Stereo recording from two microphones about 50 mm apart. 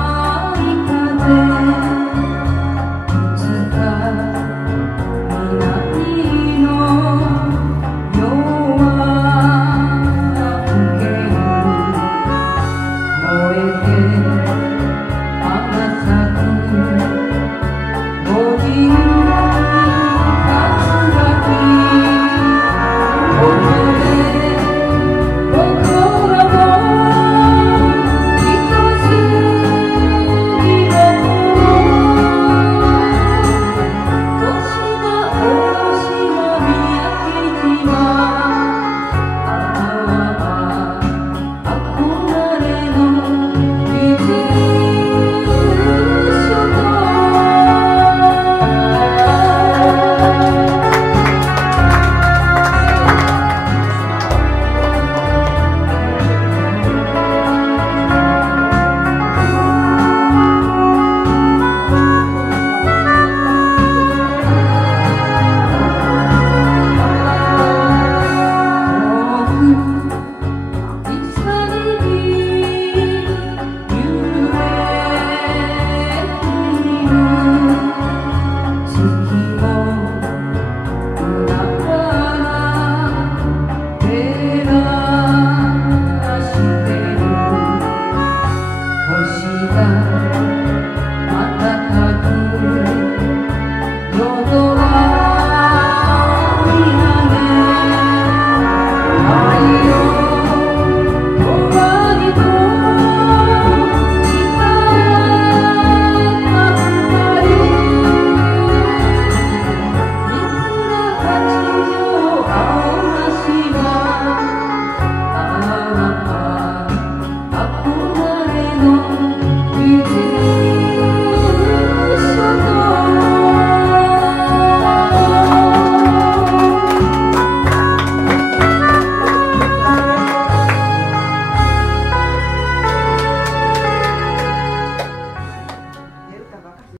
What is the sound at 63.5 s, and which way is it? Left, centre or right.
Music, right.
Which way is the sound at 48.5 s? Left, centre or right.
Right.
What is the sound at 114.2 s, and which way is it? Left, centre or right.
Music, right.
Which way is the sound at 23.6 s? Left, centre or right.
Right.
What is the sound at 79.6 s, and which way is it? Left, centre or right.
Music, right.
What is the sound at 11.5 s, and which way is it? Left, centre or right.
Music, right.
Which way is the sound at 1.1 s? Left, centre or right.
Right.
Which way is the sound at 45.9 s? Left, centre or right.
Right.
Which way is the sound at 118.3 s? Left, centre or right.
Right.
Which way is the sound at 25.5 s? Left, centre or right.
Right.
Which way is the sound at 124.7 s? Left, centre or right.
Right.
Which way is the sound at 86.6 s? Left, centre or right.
Right.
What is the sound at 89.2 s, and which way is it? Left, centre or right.
Music, right.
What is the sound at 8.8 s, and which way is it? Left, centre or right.
Music, right.